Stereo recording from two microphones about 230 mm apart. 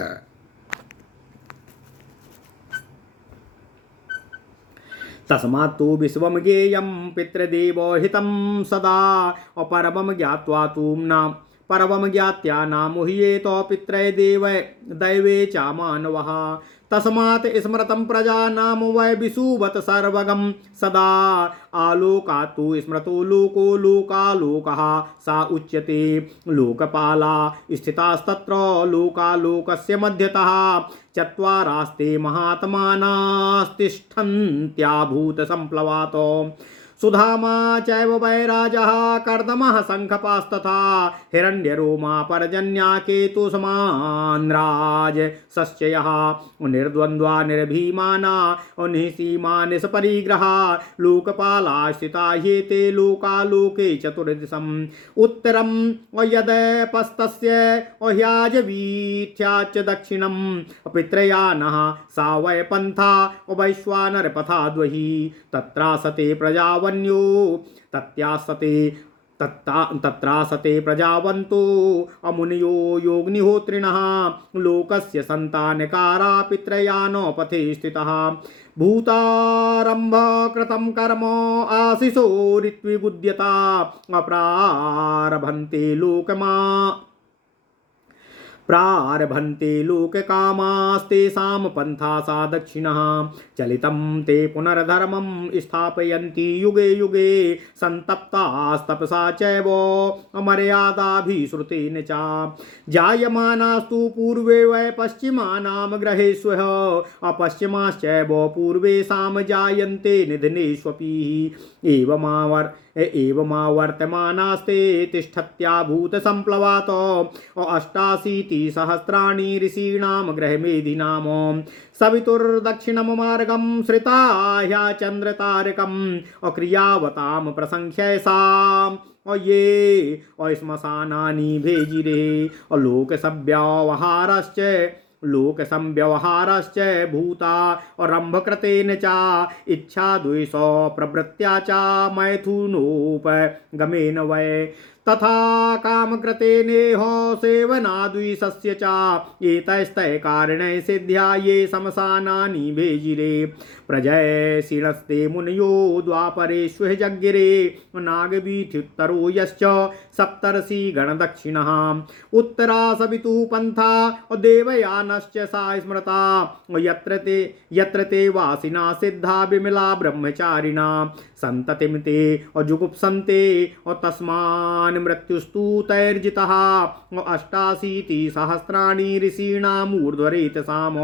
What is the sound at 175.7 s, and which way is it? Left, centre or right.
Speech, centre.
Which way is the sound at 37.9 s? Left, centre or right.
Centre.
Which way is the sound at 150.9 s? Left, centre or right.
Centre.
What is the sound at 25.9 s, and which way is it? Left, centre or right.
Speech, centre.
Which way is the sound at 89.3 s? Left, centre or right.
Centre.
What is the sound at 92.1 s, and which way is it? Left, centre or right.
Mantra, centre.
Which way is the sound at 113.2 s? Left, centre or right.
Centre.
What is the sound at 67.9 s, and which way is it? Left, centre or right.
Speech, centre.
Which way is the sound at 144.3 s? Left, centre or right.
Right.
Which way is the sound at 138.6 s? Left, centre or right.
Centre.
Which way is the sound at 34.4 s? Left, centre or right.
Centre.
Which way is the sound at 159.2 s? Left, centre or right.
Right.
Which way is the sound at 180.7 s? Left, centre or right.
Centre.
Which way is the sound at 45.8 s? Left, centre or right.
Centre.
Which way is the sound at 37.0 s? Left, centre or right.
Centre.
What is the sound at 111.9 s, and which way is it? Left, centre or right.
Speech, centre.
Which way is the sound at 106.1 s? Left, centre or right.
Centre.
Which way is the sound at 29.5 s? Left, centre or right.
Centre.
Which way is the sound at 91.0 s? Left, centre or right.
Centre.